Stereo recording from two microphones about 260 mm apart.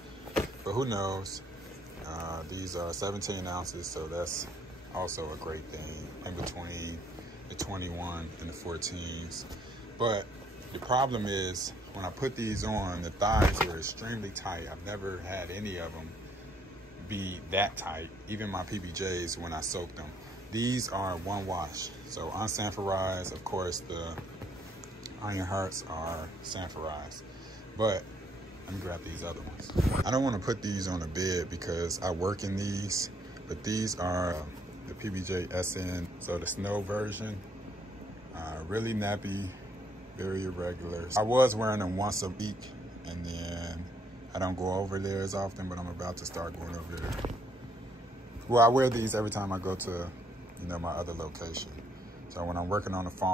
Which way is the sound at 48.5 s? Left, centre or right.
Centre.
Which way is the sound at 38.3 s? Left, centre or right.
Centre.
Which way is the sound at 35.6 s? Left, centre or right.
Centre.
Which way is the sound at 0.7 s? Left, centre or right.
Centre.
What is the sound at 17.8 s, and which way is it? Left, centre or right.
A man's voice, centre.